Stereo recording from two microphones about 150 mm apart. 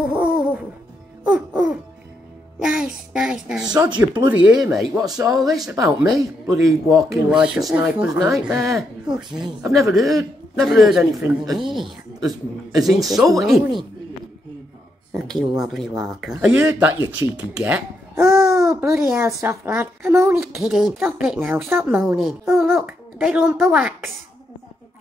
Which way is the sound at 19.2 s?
15° right (ahead or behind).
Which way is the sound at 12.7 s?
Centre (ahead or behind).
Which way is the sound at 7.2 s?
5° right (ahead or behind).